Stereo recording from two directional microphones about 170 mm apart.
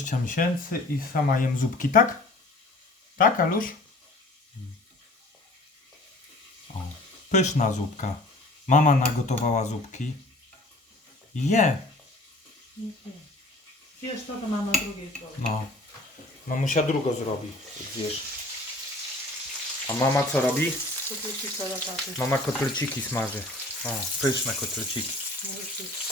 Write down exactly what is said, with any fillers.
dwadzieścia miesięcy i sama jem zupki, tak? Tak, Aluś? O, pyszna zupka. Mama nagotowała zupki. Je. Wiesz to, to mama drugie zrobi. No. Mamusia drugo zrobi, wiesz. A mama co robi? Kotleciki. Mama kotleciki smaży. O, pyszne kotleciki.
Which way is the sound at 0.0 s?
50° left (ahead or behind).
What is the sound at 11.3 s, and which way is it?
Speech, 45° left (ahead or behind).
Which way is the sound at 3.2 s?
55° left (ahead or behind).